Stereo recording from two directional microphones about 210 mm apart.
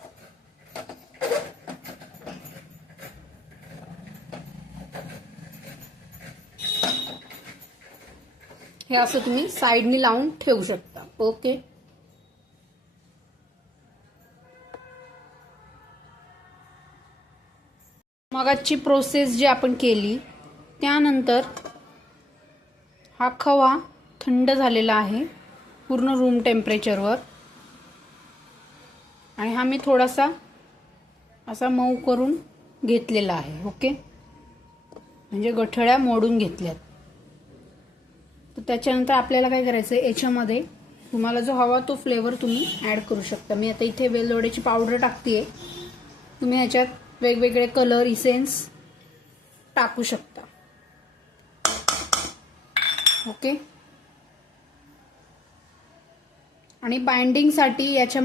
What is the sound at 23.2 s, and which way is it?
Speech, centre (ahead or behind).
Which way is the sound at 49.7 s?
25° left (ahead or behind).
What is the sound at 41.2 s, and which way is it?
A woman's voice, 15° left (ahead or behind).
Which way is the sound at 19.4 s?
Centre (ahead or behind).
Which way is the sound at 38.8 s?
5° left (ahead or behind).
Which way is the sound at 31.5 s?
Centre (ahead or behind).